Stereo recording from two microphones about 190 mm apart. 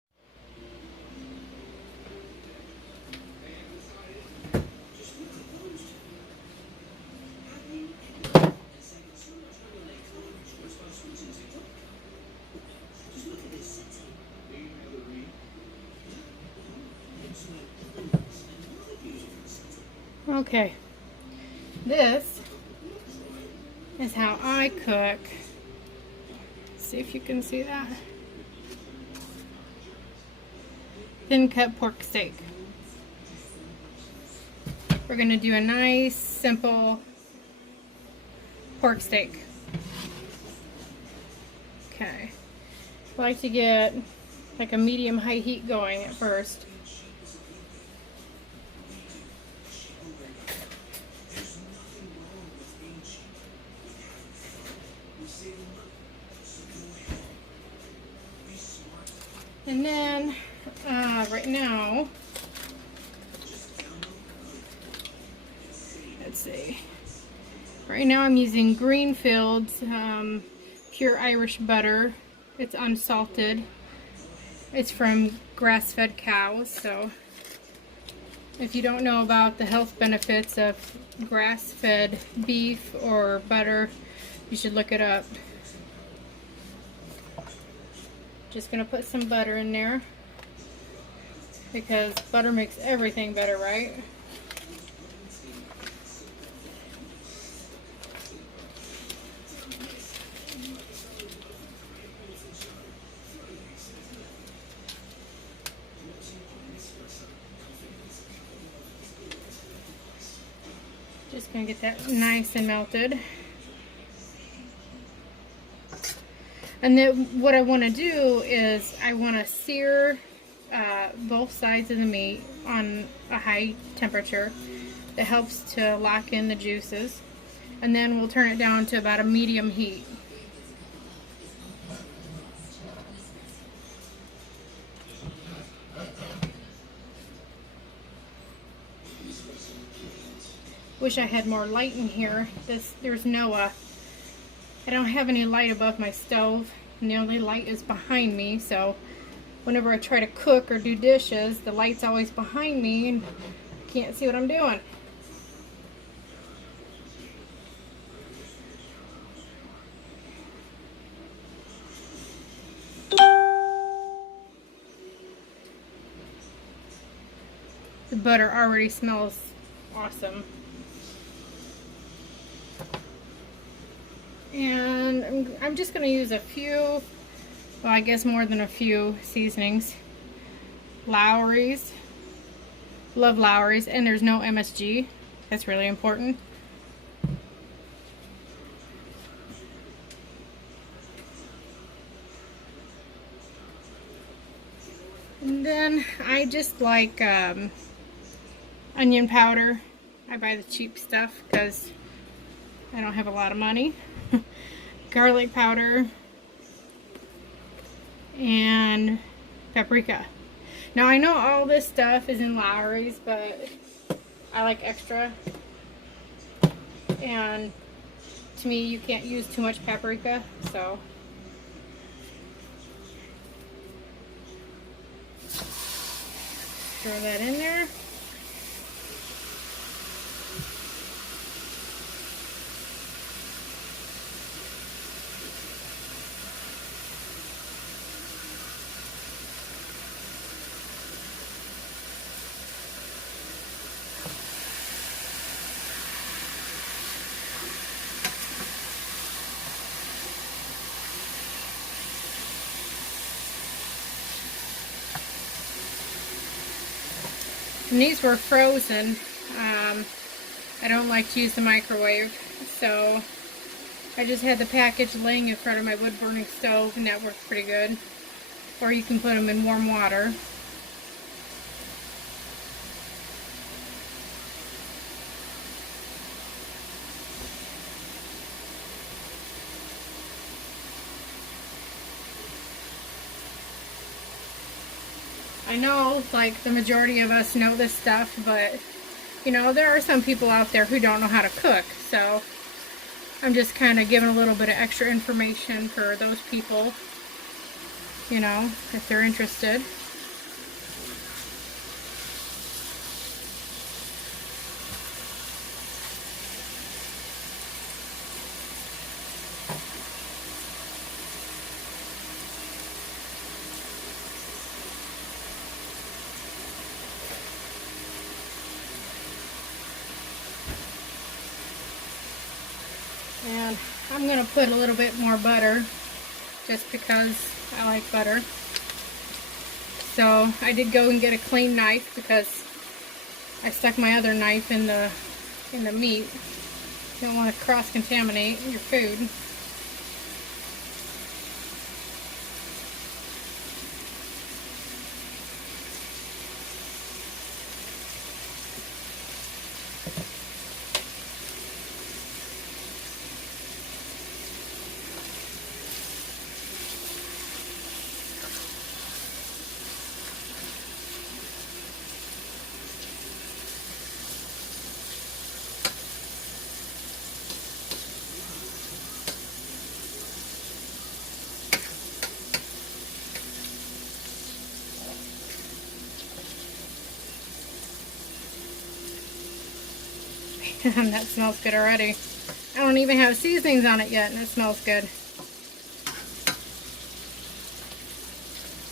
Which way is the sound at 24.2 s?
50° left (ahead or behind).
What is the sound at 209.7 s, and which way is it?
A woman's voice, 35° left (ahead or behind).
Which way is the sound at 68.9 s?
40° left (ahead or behind).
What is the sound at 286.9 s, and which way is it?
Speech, 60° left (ahead or behind).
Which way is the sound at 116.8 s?
55° left (ahead or behind).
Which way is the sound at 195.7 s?
60° left (ahead or behind).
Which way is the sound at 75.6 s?
50° left (ahead or behind).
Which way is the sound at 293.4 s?
65° left (ahead or behind).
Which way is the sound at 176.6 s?
55° left (ahead or behind).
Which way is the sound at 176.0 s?
35° left (ahead or behind).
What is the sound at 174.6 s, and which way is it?
A woman's voice, 35° left (ahead or behind).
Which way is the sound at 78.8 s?
60° left (ahead or behind).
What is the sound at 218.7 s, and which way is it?
Speech, 30° left (ahead or behind).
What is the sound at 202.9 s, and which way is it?
A woman's voice, 45° left (ahead or behind).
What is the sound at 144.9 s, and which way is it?
A woman's voice, 40° left (ahead or behind).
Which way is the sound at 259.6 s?
65° left (ahead or behind).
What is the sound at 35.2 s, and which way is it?
Speech, 55° left (ahead or behind).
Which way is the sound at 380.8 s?
50° left (ahead or behind).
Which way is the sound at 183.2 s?
55° left (ahead or behind).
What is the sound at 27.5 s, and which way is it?
A woman's voice, 40° left (ahead or behind).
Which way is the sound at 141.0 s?
45° left (ahead or behind).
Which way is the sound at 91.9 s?
40° left (ahead or behind).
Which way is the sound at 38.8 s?
60° left (ahead or behind).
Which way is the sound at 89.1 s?
35° left (ahead or behind).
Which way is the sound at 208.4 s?
40° left (ahead or behind).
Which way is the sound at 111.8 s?
45° left (ahead or behind).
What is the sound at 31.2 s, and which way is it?
A woman's voice, 35° left (ahead or behind).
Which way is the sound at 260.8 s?
60° left (ahead or behind).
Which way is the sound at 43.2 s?
30° left (ahead or behind).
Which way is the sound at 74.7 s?
55° left (ahead or behind).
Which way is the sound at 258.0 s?
60° left (ahead or behind).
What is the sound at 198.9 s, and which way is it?
A woman's voice, 40° left (ahead or behind).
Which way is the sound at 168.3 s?
55° left (ahead or behind).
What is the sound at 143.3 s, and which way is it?
Speech, 50° left (ahead or behind).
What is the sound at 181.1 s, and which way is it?
A woman's voice, 45° left (ahead or behind).